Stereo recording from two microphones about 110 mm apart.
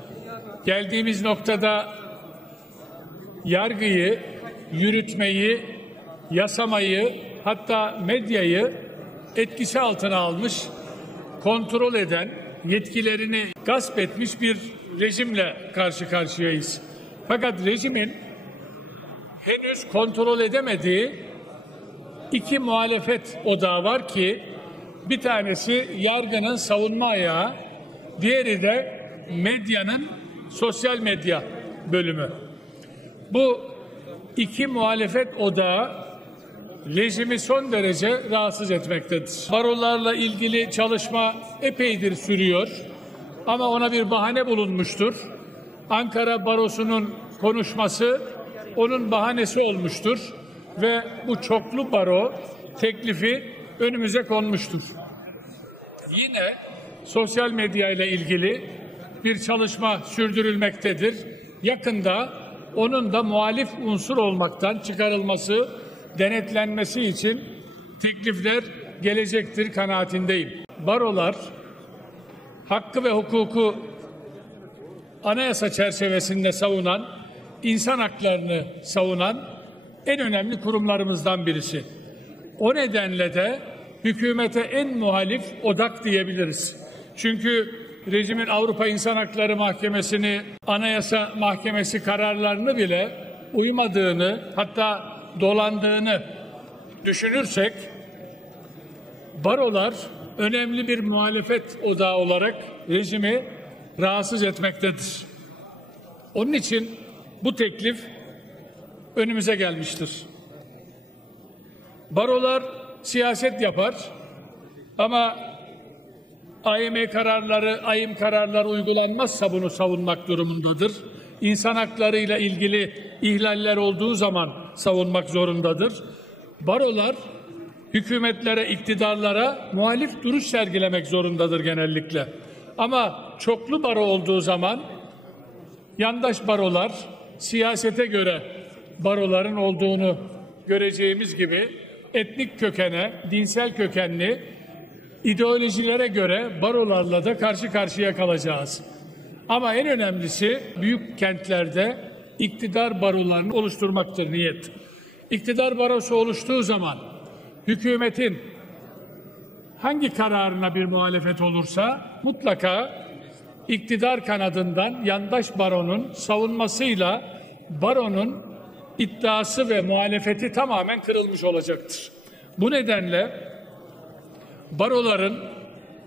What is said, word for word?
geldiğimiz noktada yargıyı, yürütmeyi, yasamayı, hatta medyayı etkisi altına almış, kontrol eden, yetkilerini gasp etmiş bir rejimle karşı karşıyayız. Fakat rejimin henüz kontrol edemediği iki muhalefet odağı var ki, bir tanesi yargının savunma ayağı, diğeri de medyanın sosyal medya bölümü. Bu iki muhalefet odağı rejimi son derece rahatsız etmektedir. Barolarla ilgili çalışma epeydir sürüyor ama ona bir bahane bulunmuştur. Ankara Barosu'nun konuşması onun bahanesi olmuştur ve bu çoklu baro teklifi önümüze konmuştur. Yine sosyal medya ile ilgili bir çalışma sürdürülmektedir. Yakında onun da muhalif unsur olmaktan çıkarılması, denetlenmesi için teklifler gelecektir kanaatindeyim. Barolar hakkı ve hukuku anayasa çerçevesinde savunan, insan haklarını savunan en önemli kurumlarımızdan birisi. O nedenle de hükümete en muhalif odak diyebiliriz. Çünkü rejimin Avrupa İnsan Hakları Mahkemesi'ni, Anayasa Mahkemesi kararlarını bile uymadığını, hatta dolandığını düşünürsek, barolar önemli bir muhalefet odağı olarak rejimi rahatsız etmektedir. Onun için bu teklif önümüze gelmiştir. Barolar siyaset yapar ama A Y M kararları, A Y M kararları uygulanmazsa bunu savunmak durumundadır. İnsan haklarıyla ilgili ihlaller olduğu zaman savunmak zorundadır. Barolar hükümetlere, iktidarlara muhalif duruş sergilemek zorundadır genellikle. Ama çoklu baro olduğu zaman yandaş barolar siyasete göre baroların olduğunu göreceğimiz gibi etnik kökene, dinsel kökenli ideolojilere göre barolarla da karşı karşıya kalacağız. Ama en önemlisi büyük kentlerde iktidar barolarını oluşturmaktır niyet. İktidar barosu oluştuğu zaman hükümetin hangi kararına bir muhalefet olursa mutlaka iktidar kanadından yandaş baronun savunmasıyla baronun iddiası ve muhalefeti tamamen kırılmış olacaktır. Bu nedenle baroların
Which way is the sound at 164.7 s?
15° right (ahead or behind).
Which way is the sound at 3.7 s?
Centre (ahead or behind).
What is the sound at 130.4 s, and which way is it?
A man's voice, 5° right (ahead or behind).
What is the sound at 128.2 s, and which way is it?
A man's voice, 10° left (ahead or behind).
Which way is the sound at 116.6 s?
Centre (ahead or behind).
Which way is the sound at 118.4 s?
10° left (ahead or behind).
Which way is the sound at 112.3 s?
10° left (ahead or behind).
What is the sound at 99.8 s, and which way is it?
A man's voice, centre (ahead or behind).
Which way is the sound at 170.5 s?
Centre (ahead or behind).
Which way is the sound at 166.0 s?
Centre (ahead or behind).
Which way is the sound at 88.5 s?
5° right (ahead or behind).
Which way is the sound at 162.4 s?
Centre (ahead or behind).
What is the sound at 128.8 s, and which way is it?
A man's voice, centre (ahead or behind).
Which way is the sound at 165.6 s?
10° left (ahead or behind).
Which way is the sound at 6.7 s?
Centre (ahead or behind).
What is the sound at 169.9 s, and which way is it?
A man's voice, 15° left (ahead or behind).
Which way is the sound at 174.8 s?
Centre (ahead or behind).